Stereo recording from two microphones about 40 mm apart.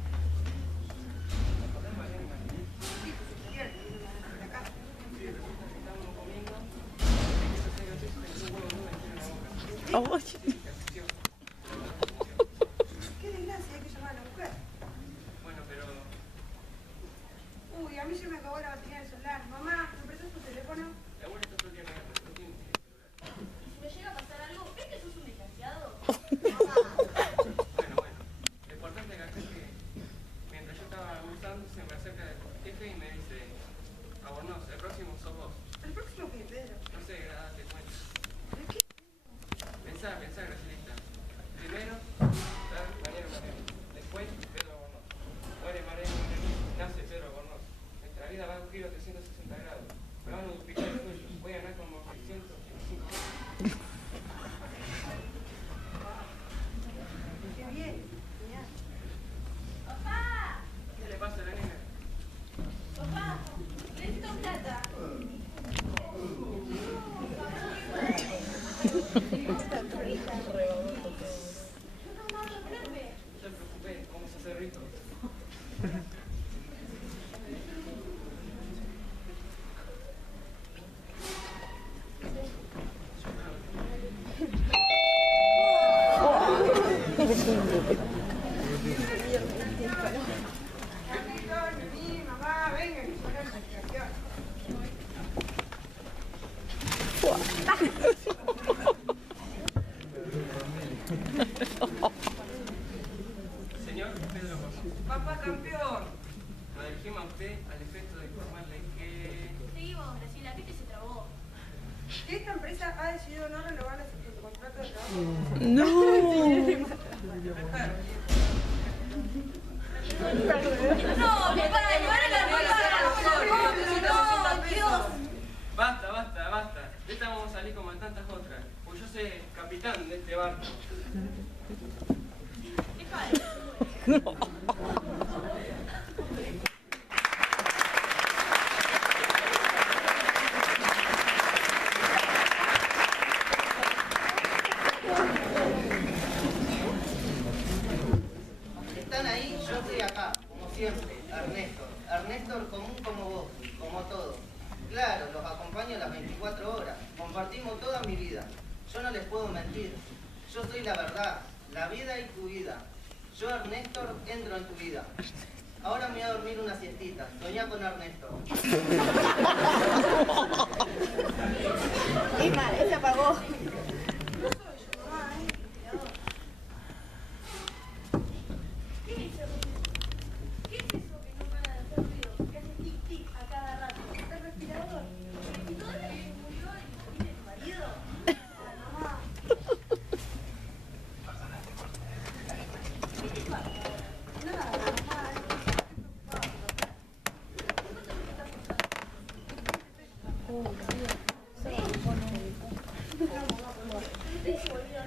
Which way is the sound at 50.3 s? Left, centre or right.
Centre.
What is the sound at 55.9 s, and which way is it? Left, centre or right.
Vehicle, centre.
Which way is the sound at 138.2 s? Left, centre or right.
Centre.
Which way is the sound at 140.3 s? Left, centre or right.
Centre.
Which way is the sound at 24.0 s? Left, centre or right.
Centre.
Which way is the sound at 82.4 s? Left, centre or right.
Centre.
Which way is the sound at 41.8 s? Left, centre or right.
Centre.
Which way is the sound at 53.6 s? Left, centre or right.
Centre.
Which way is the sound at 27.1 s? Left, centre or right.
Centre.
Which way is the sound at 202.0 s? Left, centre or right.
Centre.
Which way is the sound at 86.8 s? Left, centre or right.
Centre.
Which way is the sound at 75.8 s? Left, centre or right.
Centre.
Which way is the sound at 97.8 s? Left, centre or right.
Centre.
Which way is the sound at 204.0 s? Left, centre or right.
Centre.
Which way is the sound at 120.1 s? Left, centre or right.
Centre.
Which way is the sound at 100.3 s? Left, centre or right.
Centre.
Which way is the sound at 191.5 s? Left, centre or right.
Centre.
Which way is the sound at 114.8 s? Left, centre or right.
Centre.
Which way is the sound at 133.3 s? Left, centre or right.
Centre.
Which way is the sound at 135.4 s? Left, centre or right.
Centre.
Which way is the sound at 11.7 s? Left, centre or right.
Centre.